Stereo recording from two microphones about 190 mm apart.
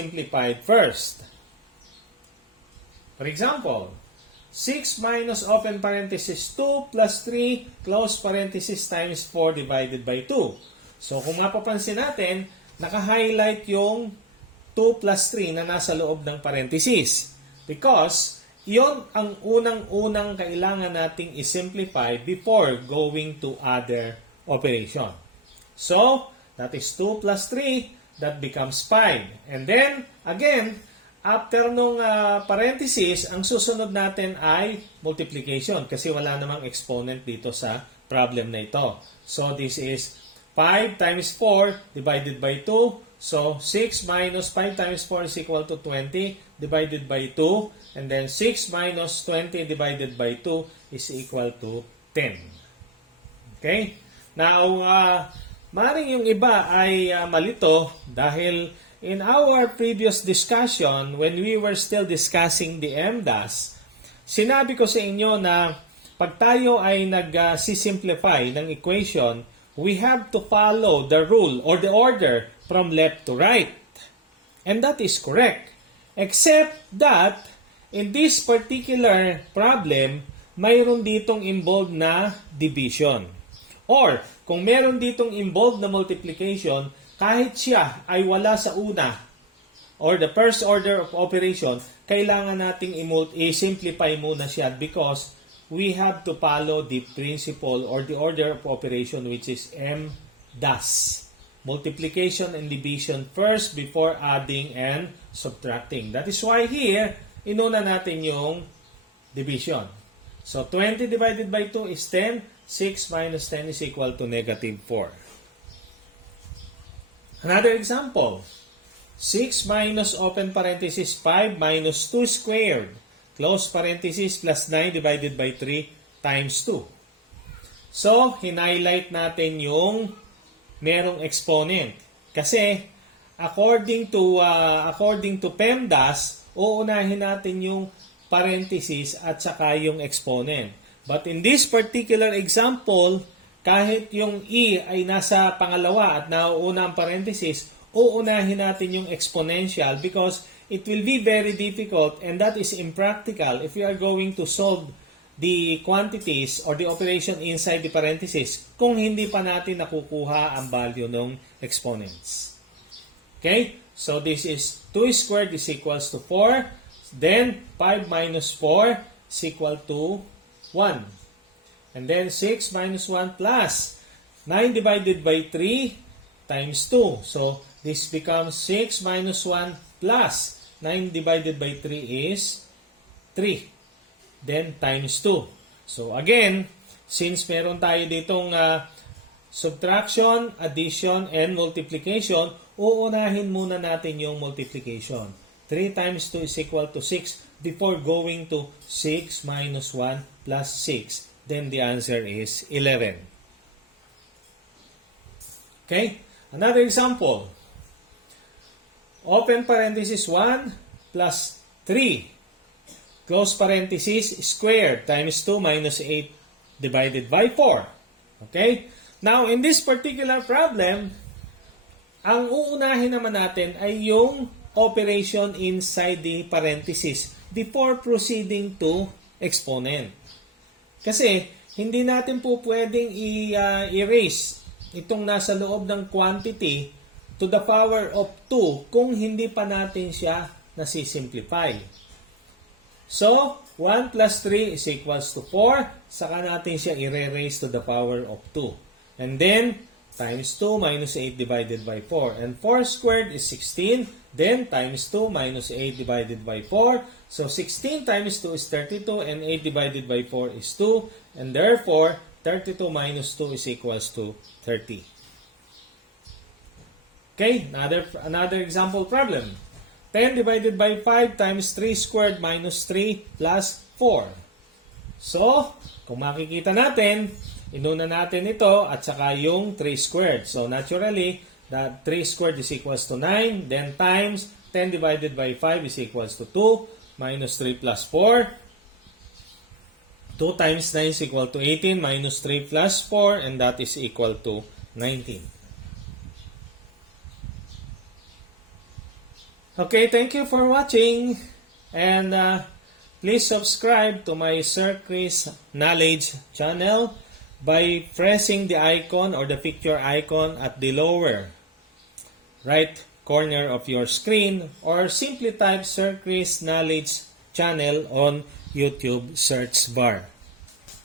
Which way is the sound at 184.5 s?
60° right (ahead or behind).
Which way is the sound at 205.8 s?
65° right (ahead or behind).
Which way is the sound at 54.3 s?
60° right (ahead or behind).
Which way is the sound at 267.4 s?
60° right (ahead or behind).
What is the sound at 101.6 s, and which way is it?
Speech, 55° right (ahead or behind).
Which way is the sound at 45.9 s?
60° right (ahead or behind).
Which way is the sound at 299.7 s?
60° right (ahead or behind).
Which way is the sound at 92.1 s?
55° right (ahead or behind).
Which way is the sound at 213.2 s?
60° right (ahead or behind).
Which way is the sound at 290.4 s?
55° right (ahead or behind).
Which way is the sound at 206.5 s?
60° right (ahead or behind).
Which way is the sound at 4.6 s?
55° right (ahead or behind).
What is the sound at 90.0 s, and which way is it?
Speech, 55° right (ahead or behind).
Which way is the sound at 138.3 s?
60° right (ahead or behind).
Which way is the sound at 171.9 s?
60° right (ahead or behind).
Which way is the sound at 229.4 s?
60° right (ahead or behind).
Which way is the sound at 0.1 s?
50° right (ahead or behind).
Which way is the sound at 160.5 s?
60° right (ahead or behind).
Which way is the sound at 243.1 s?
60° right (ahead or behind).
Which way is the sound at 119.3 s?
55° right (ahead or behind).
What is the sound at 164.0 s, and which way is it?
Speech, 60° right (ahead or behind).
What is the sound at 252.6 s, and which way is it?
Speech, 60° right (ahead or behind).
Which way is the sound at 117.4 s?
65° right (ahead or behind).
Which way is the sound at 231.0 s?
60° right (ahead or behind).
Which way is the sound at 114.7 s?
60° right (ahead or behind).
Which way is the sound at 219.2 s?
65° right (ahead or behind).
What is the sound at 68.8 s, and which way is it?
Speech, 60° right (ahead or behind).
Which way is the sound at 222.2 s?
65° right (ahead or behind).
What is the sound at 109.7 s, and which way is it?
Speech, 55° right (ahead or behind).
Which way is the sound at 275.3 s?
55° right (ahead or behind).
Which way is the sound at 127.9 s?
55° right (ahead or behind).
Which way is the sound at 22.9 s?
60° right (ahead or behind).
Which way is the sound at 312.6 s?
65° right (ahead or behind).